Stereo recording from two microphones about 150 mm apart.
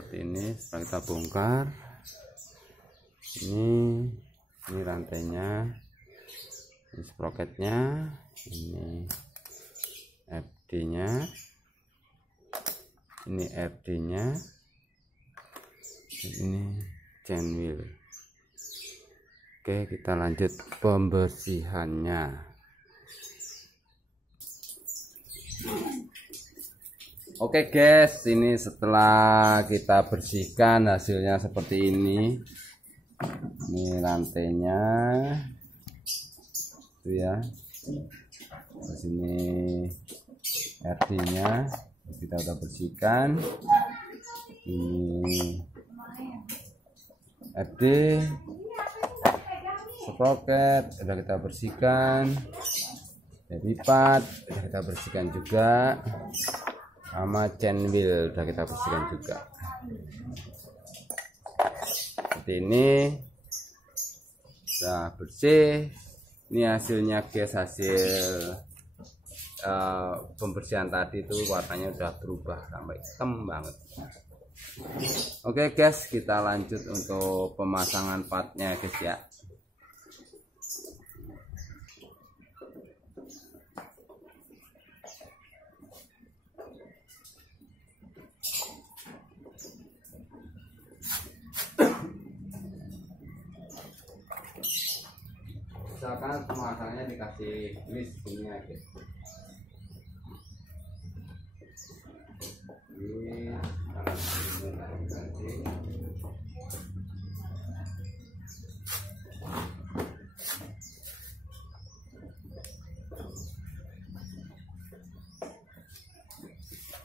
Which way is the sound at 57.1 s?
20° right (ahead or behind).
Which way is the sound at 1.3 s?
20° right (ahead or behind).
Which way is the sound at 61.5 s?
10° right (ahead or behind).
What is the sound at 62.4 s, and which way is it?
Speech, 15° right (ahead or behind).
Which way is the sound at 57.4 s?
30° right (ahead or behind).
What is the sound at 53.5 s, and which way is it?
Speech, 20° right (ahead or behind).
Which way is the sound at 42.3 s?
15° right (ahead or behind).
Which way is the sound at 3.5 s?
15° right (ahead or behind).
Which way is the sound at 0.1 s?
Centre (ahead or behind).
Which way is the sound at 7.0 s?
10° right (ahead or behind).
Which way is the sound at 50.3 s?
25° right (ahead or behind).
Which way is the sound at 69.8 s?
10° right (ahead or behind).